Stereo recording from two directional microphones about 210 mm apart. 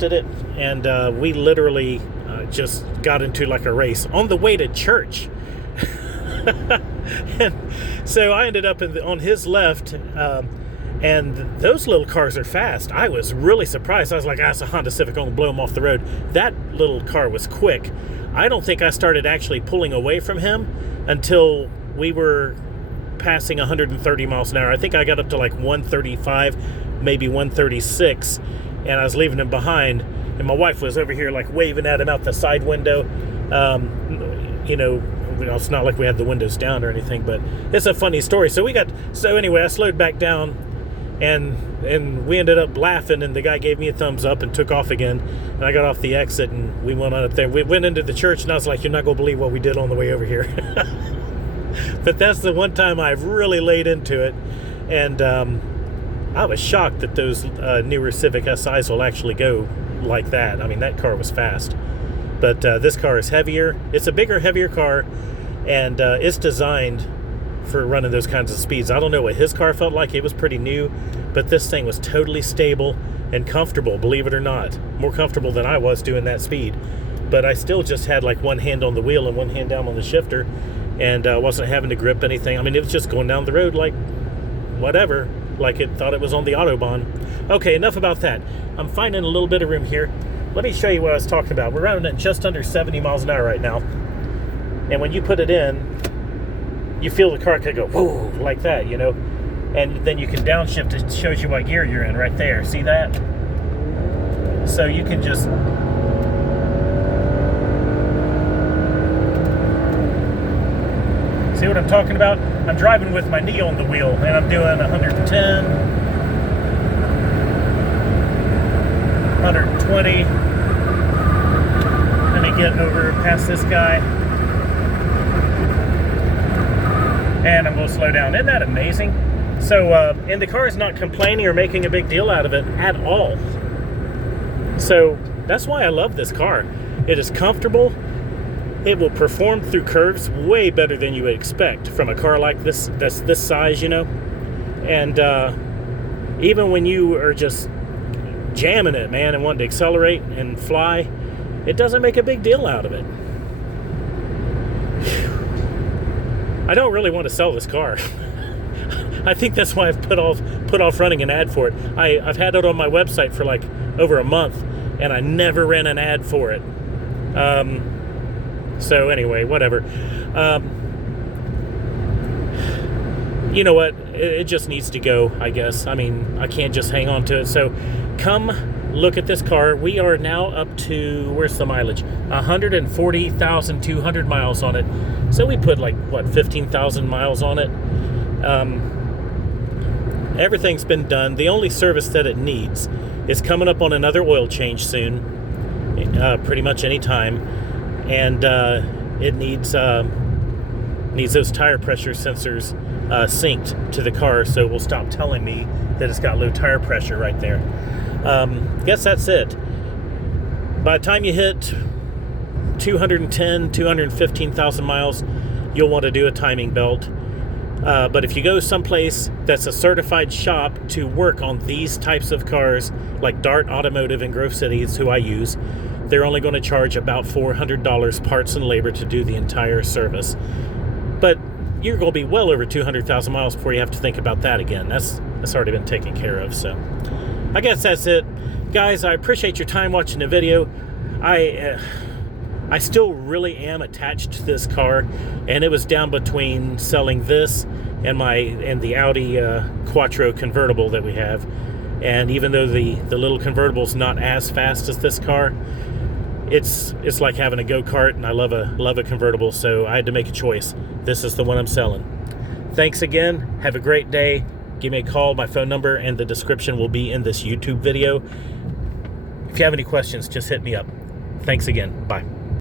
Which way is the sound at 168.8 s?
40° right (ahead or behind).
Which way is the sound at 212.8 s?
40° right (ahead or behind).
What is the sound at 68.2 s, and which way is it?
Speech, 35° right (ahead or behind).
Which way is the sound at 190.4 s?
35° right (ahead or behind).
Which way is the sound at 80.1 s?
30° right (ahead or behind).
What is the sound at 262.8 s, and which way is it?
Speech, 15° right (ahead or behind).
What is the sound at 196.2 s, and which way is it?
Speech, 35° right (ahead or behind).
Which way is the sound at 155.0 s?
35° right (ahead or behind).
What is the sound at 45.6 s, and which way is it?
Speech, 40° right (ahead or behind).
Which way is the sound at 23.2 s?
40° right (ahead or behind).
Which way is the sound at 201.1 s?
40° right (ahead or behind).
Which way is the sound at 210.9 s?
40° right (ahead or behind).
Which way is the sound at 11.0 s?
45° right (ahead or behind).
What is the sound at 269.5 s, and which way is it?
Speech, 15° right (ahead or behind).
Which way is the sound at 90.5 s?
15° right (ahead or behind).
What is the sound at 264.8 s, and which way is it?
Speech, 25° right (ahead or behind).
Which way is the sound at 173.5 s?
35° right (ahead or behind).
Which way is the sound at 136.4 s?
45° right (ahead or behind).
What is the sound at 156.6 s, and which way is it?
Speech, 40° right (ahead or behind).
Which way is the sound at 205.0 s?
15° right (ahead or behind).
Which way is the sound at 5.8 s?
40° right (ahead or behind).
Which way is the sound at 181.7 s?
20° right (ahead or behind).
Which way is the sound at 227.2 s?
40° right (ahead or behind).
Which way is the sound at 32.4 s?
30° right (ahead or behind).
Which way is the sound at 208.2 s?
30° right (ahead or behind).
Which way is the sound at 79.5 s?
20° right (ahead or behind).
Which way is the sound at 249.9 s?
45° right (ahead or behind).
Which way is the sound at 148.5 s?
40° right (ahead or behind).